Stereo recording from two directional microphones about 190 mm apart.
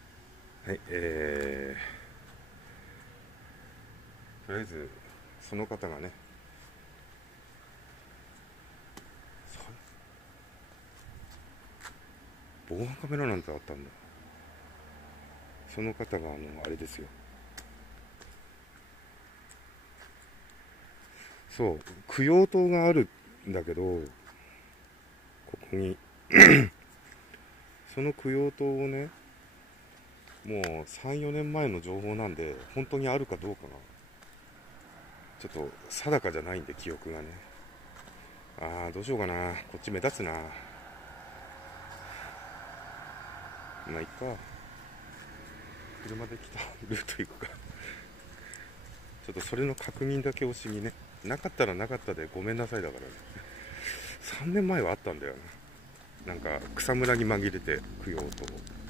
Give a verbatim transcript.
はい、えー、とりあえずその方がね、防犯カメラなんてあったんだ。その方があのあれですよ、そう供養塔があるんだけど、ここにその供養塔をね、もうさん、よねんまえの情報なんで本当にあるかどうかがちょっと定かじゃないんで、記憶がね、あーどうしようかな、こっち目立つな、まあいっか、車で来たルート行くかちょっとそれの確認だけをしにね、なかったらなかったでごめんなさいだからね。さんねんまえはあったんだよな、なんか草むらに紛れて供養塔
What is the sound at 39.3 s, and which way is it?
Speech, 30° left (ahead or behind).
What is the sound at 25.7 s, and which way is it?
Speech, 40° left (ahead or behind).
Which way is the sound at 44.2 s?
40° left (ahead or behind).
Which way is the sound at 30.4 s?
35° left (ahead or behind).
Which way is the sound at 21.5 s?
25° left (ahead or behind).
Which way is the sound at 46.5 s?
35° left (ahead or behind).